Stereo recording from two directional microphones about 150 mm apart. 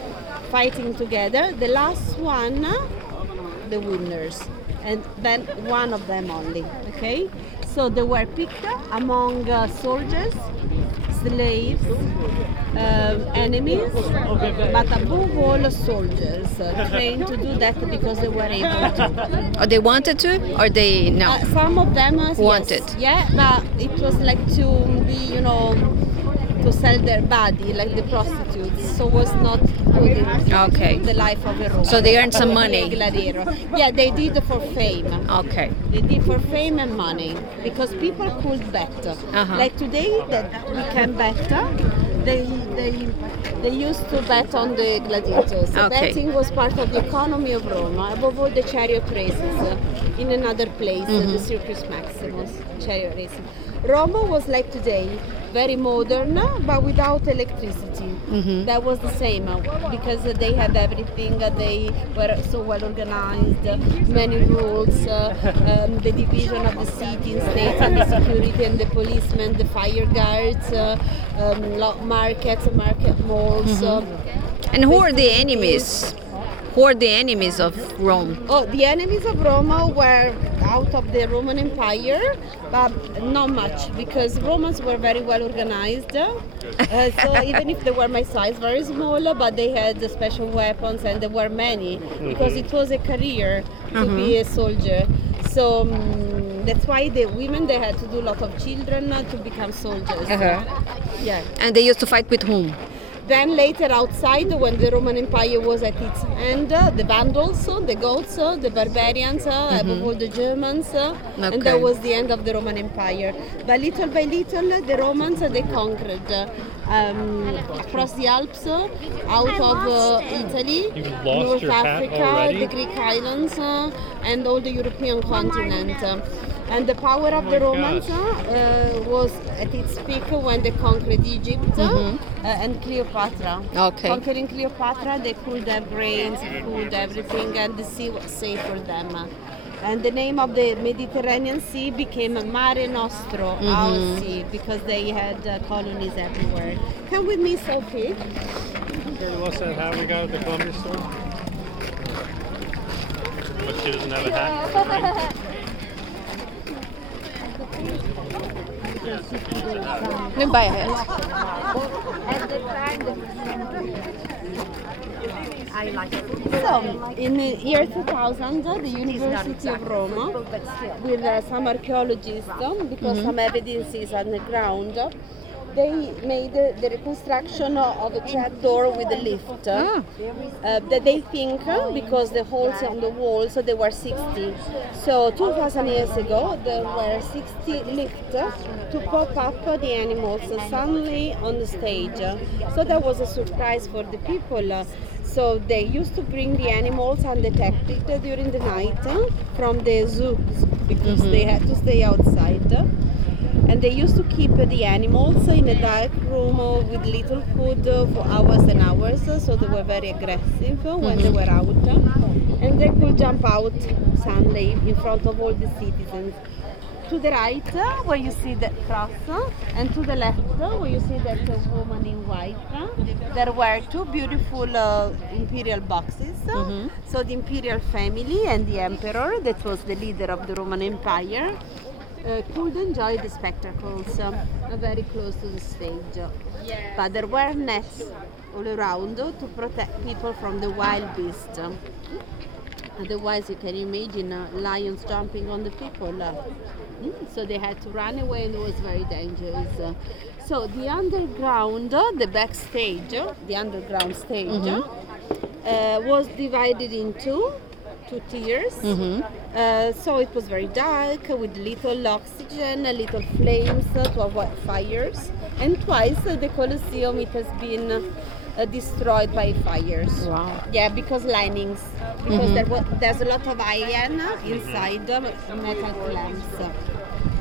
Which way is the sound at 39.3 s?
40° right (ahead or behind).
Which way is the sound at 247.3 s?
30° right (ahead or behind).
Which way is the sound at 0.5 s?
30° right (ahead or behind).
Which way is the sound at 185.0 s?
35° right (ahead or behind).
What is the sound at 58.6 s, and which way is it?
Speech, 35° right (ahead or behind).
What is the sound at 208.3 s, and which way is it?
Speech, 40° right (ahead or behind).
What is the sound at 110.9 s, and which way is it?
Speech, 35° right (ahead or behind).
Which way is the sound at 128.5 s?
35° right (ahead or behind).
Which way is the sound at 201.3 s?
40° right (ahead or behind).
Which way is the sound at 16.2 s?
35° right (ahead or behind).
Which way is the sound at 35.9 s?
35° right (ahead or behind).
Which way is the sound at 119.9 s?
40° right (ahead or behind).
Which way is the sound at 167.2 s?
35° right (ahead or behind).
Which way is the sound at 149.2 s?
40° right (ahead or behind).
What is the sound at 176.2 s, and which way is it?
A woman's voice, 25° right (ahead or behind).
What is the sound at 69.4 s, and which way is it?
Speech, 35° right (ahead or behind).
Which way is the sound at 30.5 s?
50° right (ahead or behind).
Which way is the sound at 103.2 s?
45° right (ahead or behind).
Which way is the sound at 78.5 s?
40° right (ahead or behind).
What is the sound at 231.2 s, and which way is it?
Speech, 35° right (ahead or behind).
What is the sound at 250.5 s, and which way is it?
Speech, 35° right (ahead or behind).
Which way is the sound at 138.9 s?
35° right (ahead or behind).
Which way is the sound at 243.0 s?
30° right (ahead or behind).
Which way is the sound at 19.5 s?
50° right (ahead or behind).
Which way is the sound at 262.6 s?
35° right (ahead or behind).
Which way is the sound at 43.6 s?
30° right (ahead or behind).